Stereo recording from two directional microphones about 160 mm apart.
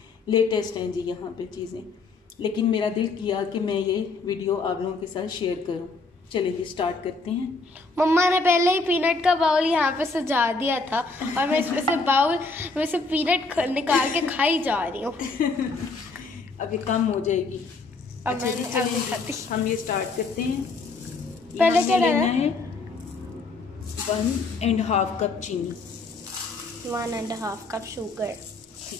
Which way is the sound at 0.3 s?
25° left (ahead or behind).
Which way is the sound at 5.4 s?
30° left (ahead or behind).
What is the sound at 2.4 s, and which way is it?
A woman's voice, 30° left (ahead or behind).